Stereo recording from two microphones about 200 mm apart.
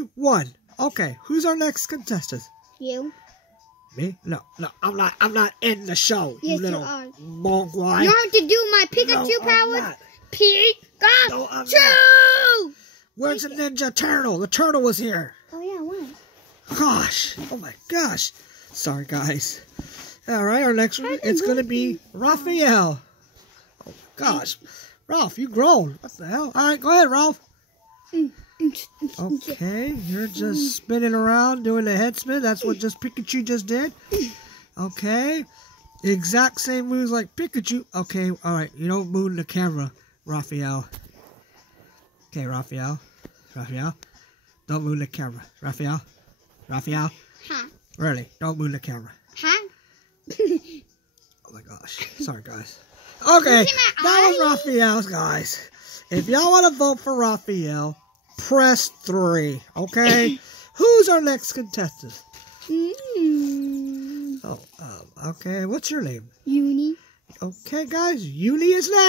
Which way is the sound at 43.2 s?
5° left (ahead or behind).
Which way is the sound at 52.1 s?
25° left (ahead or behind).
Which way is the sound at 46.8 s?
20° left (ahead or behind).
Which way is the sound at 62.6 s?
20° left (ahead or behind).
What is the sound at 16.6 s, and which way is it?
Speech, 25° left (ahead or behind).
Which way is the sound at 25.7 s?
40° left (ahead or behind).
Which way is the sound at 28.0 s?
20° left (ahead or behind).